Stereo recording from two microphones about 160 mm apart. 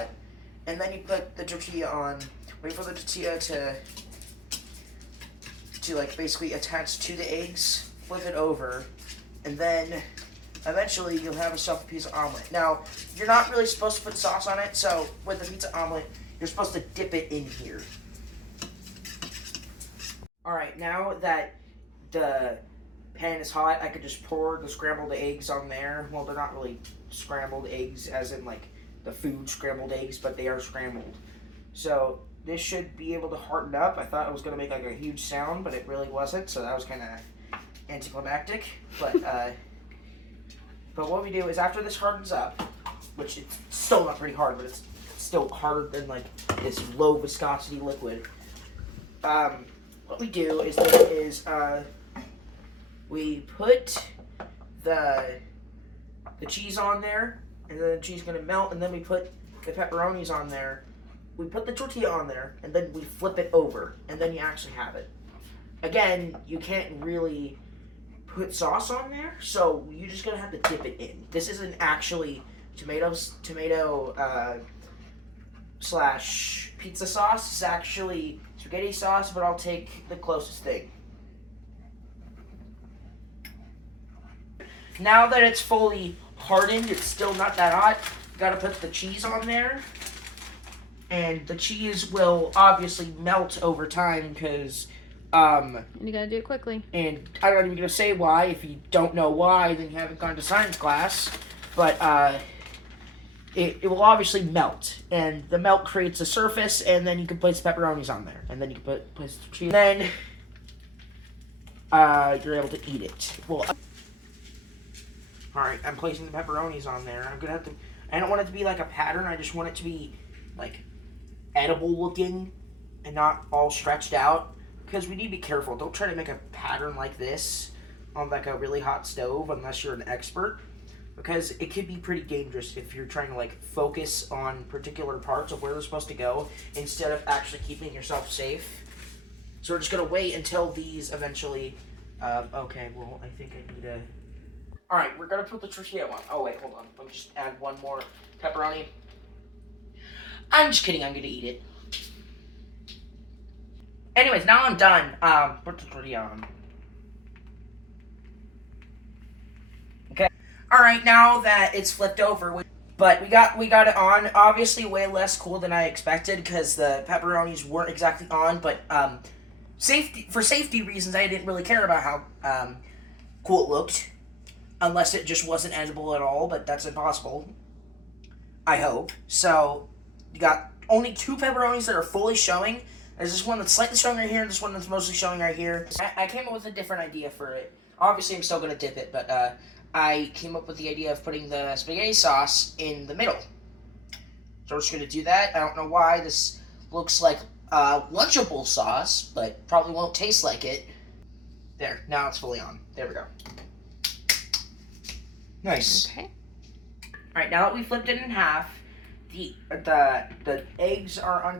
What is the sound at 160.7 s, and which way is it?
A woman's voice, 15° right (ahead or behind).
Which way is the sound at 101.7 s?
15° right (ahead or behind).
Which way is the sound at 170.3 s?
20° right (ahead or behind).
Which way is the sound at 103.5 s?
30° right (ahead or behind).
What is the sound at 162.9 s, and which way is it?
Speech, 20° right (ahead or behind).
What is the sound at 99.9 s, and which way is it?
Speech, 25° right (ahead or behind).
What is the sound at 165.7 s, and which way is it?
A woman's voice, 10° right (ahead or behind).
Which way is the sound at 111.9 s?
25° right (ahead or behind).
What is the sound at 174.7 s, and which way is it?
Speech, 35° right (ahead or behind).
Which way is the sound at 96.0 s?
25° left (ahead or behind).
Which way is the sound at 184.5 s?
25° right (ahead or behind).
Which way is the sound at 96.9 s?
35° right (ahead or behind).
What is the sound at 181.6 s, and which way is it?
Speech, 25° right (ahead or behind).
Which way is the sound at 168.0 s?
25° right (ahead or behind).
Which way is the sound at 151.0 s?
25° right (ahead or behind).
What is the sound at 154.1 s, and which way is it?
Speech, 30° right (ahead or behind).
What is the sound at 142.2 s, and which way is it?
Speech, 25° right (ahead or behind).